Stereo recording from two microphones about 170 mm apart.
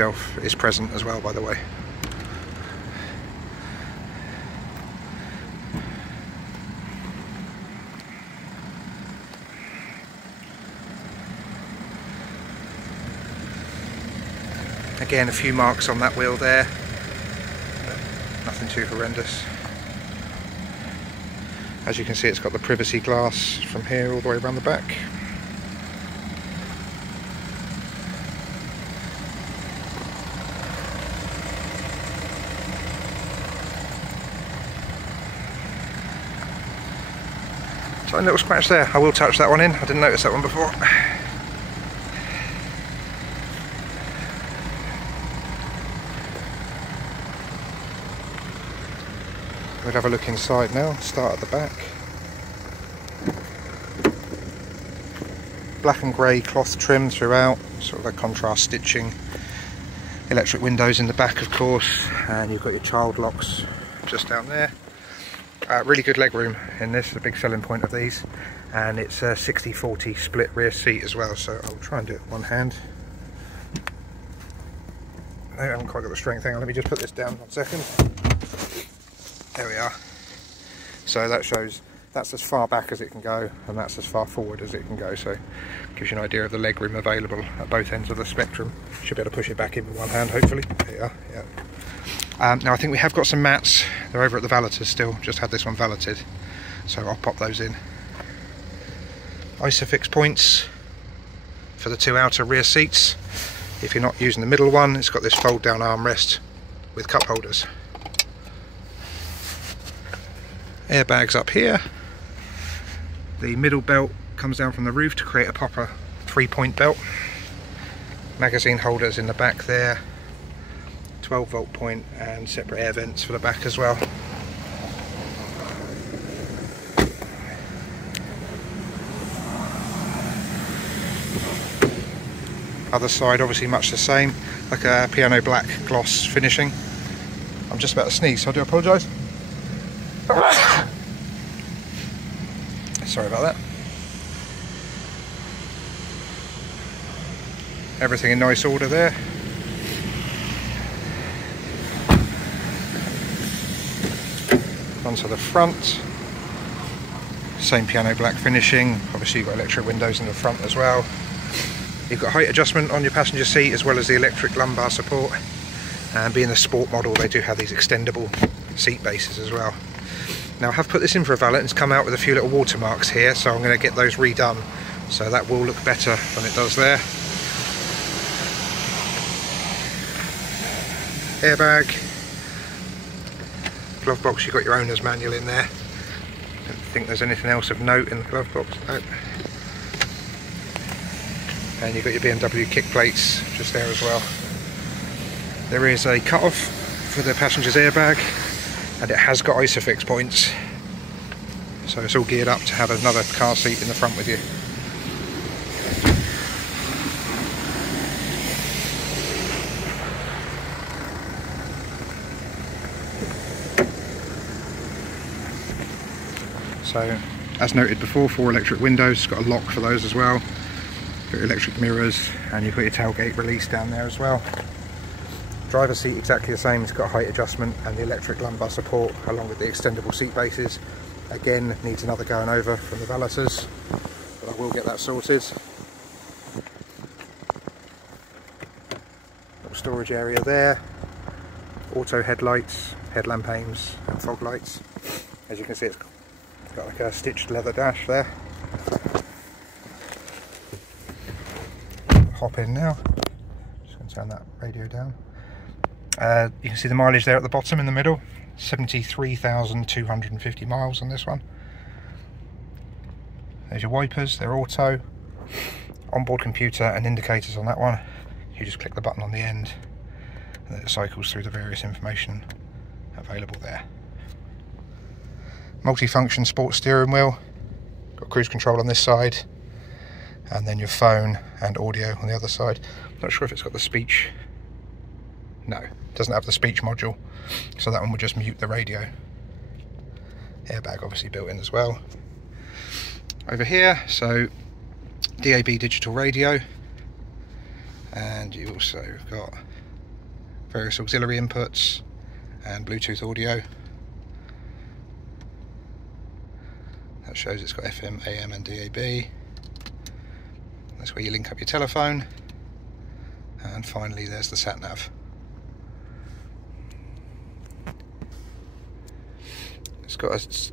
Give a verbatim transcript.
is present as well, by the way. Again, a few marks on that wheel there, but nothing too horrendous. As you can see, it's got the privacy glass from here all the way around the back. Tiny little scratch there. I will touch that one in. I didn't notice that one before. We'll have a look inside now. Start at the back. Black and grey cloth trim throughout, sort of a contrast stitching. Electric windows in the back, of course, and you've got your child locks just down there. Uh, really good leg room in this, the big selling point of these, and it's a sixty forty split rear seat as well, so I'll try and do it with one hand. I haven't quite got the strength. Hang on, let me just put this down one second. There we are. So that shows that's as far back as it can go, and that's as far forward as it can go, so it gives you an idea of the leg room available at both ends of the spectrum. Should be able to push it back in with one hand, hopefully. There you are, yeah. Um, now I think we have got some mats. They're over at the valeters still, just had this one valeted, so I'll pop those in. Isofix points for the two outer rear seats. If you're not using the middle one, it's got this fold down armrest with cup holders. Airbags up here. The middle belt comes down from the roof to create a proper three-point belt. Magazine holders in the back there. twelve volt point and separate air vents for the back as well. Other side obviously much the same, like a piano black gloss finishing. I'm just about to sneeze, so I do apologise. Sorry about that. Everything in nice order there. Onto the front, same piano black finishing. Obviously you've got electric windows in the front as well. You've got height adjustment on your passenger seat as well as the electric lumbar support. And being a sport model, they do have these extendable seat bases as well. Now I have put this in for a valet and it's come out with a few little watermarks here, so I'm going to get those redone, so that will look better than it does there. Airbag, glove box, you've got your owner's manual in there. I don't think there's anything else of note in the glove box. No. And you've got your B M W kick plates just there as well. There is a cut-off for the passenger's airbag, and it has got ISOFIX points, so it's all geared up to have another car seat in the front with you. So, as noted before, four electric windows, it's got a lock for those as well. Got your electric mirrors, and you've got your tailgate release down there as well. Driver's seat exactly the same, it's got height adjustment and the electric lumbar support along with the extendable seat bases. Again, needs another going over from the valeters, but I will get that sorted. Little storage area there, auto headlights, headlamp aims and fog lights. As you can see, it's got like a stitched leather dash there. Hop in now, just going to turn that radio down. Uh, you can see the mileage there at the bottom in the middle, seventy-three thousand two hundred fifty miles on this one. There's your wipers, they're auto, onboard computer and indicators on that one. You just click the button on the end and it cycles through the various information available there. Multi-function sports steering wheel, got cruise control on this side, and then your phone and audio on the other side. Not sure if it's got the speech. No, it doesn't have the speech module, so that one will just mute the radio. Airbag obviously built in as well. Over here, so D A B digital radio, and you also got various auxiliary inputs and Bluetooth audio. That shows it's got F M, A M and D A B. That's where you link up your telephone, and finally there's the sat nav. It's got a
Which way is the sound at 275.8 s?
15° left (ahead or behind).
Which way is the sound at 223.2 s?
20° left (ahead or behind).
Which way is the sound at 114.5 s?
Centre (ahead or behind).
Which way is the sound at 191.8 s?
10° left (ahead or behind).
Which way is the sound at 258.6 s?
30° left (ahead or behind).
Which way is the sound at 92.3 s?
5° left (ahead or behind).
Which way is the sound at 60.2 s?
10° left (ahead or behind).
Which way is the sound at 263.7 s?
10° left (ahead or behind).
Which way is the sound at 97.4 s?
10° left (ahead or behind).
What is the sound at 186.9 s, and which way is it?
Speech, 20° left (ahead or behind).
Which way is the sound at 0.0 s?
15° left (ahead or behind).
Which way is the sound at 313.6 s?
20° left (ahead or behind).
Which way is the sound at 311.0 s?
20° left (ahead or behind).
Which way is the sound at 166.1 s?
5° left (ahead or behind).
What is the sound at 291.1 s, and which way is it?
Speech, 30° left (ahead or behind).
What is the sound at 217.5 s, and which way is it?
Speech, 15° left (ahead or behind).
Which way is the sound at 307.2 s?
20° left (ahead or behind).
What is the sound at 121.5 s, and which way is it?
Speech, 20° right (ahead or behind).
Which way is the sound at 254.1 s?
25° left (ahead or behind).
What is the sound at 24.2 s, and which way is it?
Speech, 5° right (ahead or behind).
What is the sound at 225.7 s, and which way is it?
Speech, 25° left (ahead or behind).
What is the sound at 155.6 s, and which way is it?
Speech, 10° left (ahead or behind).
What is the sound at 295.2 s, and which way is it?
Speech, 25° left (ahead or behind).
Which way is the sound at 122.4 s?
10° right (ahead or behind).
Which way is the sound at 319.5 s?
10° left (ahead or behind).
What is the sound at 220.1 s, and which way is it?
Speech, centre (ahead or behind).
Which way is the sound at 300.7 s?
20° left (ahead or behind).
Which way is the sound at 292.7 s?
25° left (ahead or behind).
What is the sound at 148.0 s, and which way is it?
Speech, centre (ahead or behind).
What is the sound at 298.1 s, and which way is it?
Speech, 25° left (ahead or behind).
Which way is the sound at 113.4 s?
5° left (ahead or behind).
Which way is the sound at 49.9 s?
Centre (ahead or behind).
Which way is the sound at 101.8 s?
25° left (ahead or behind).